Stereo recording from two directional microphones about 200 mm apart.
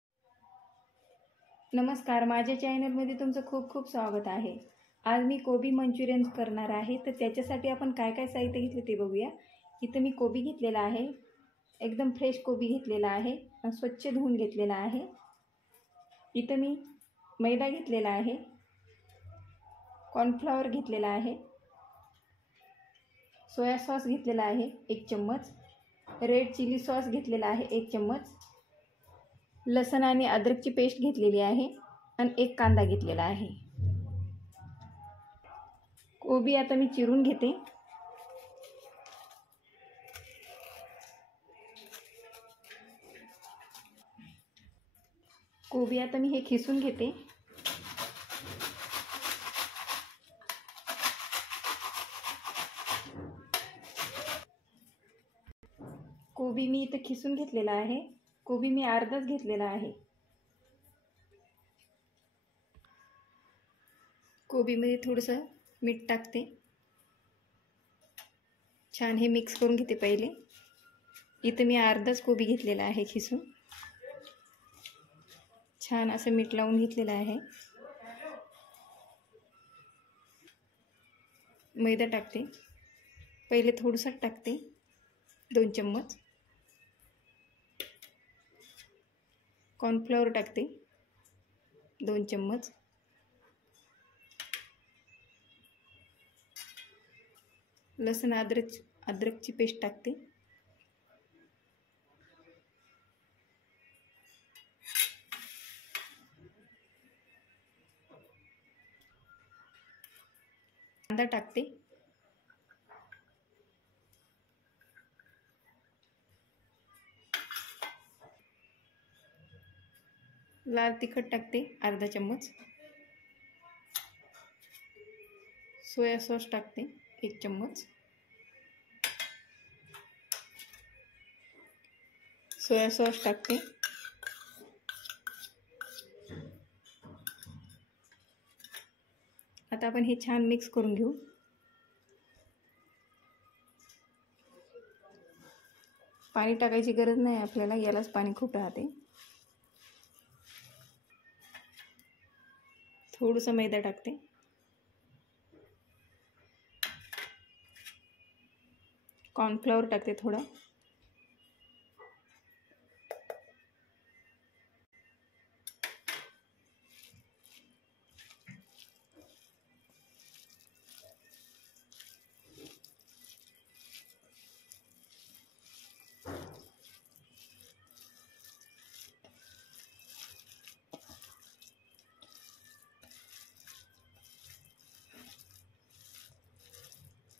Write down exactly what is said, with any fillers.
नमस्कार, माझ्या चॅनलमध्ये तुमचं खूप खूप स्वागत आहे। आज मी कोबी मंचुरियन करणार आहे। तर त्याच्यासाठी आपण काय काय साहित्य घेतले ते बघूया। इथं मी कोबी घेतलेला आहे, एकदम फ्रेश कोबी घेतलेला आहे, स्वच्छ धुवून घेतलेला आहे। इथं मी मैदा घेतलेला आहे, कॉर्नफ्लॉवर घेतलेला आहे, सोया सॉस घेतलेला आहे एक चम्मच, रेड चिली सॉस घेतलेला आहे एक चम्मच, लसण आणि अद्रकची पेस्ट घेतलेली आहे आणि एक कांदा घेतलेला आहे। कोबी आता मी चिरून घेते। कोबी आता मी हे खिसून घेते। कोबी मी इथे खिसून घेतलेला आहे। कोबी मी अर्धाच घेतलेला आहे। कोबीमध्ये थोडंसं मीठ टाकते, छान हे मिक्स करून घेते पहिले। इथे मी अर्धाच कोबी घेतलेला आहे खिसून, छान असं मीठ लावून घेतलेलं आहे। मैदा टाकते, पहिले थोडंसं टाकते, दोन चम्मच। कॉर्नफ्लॉवर टाकते दोन चम्मच, लसण अद्रक अद्रकची पेस्ट टाकते, कांदा टाकते, लाल तिखट टाकते अर्धा चम्मच, सोया सॉस टाकते एक चम्मच, सोया सॉस टाकते, आता आपण हे छान मिक्स करून घेऊ। पाणी टाकायची गरज नाही आपल्याला, यालाच पाणी खूप राहते। थोडंसं मैदा टाकते, कॉर्नफ्लॉवर टाकते थोडा,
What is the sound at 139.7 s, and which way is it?
A woman's voice, 50° left (ahead or behind).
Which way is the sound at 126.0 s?
55° left (ahead or behind).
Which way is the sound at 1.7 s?
20° left (ahead or behind).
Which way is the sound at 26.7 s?
10° left (ahead or behind).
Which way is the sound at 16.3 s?
10° right (ahead or behind).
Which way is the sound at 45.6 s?
10° left (ahead or behind).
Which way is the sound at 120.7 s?
55° left (ahead or behind).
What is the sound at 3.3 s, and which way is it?
A woman's voice, 15° left (ahead or behind).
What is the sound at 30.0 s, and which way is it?
A woman's voice, 20° left (ahead or behind).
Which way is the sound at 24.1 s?
15° left (ahead or behind).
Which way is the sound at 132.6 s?
40° left (ahead or behind).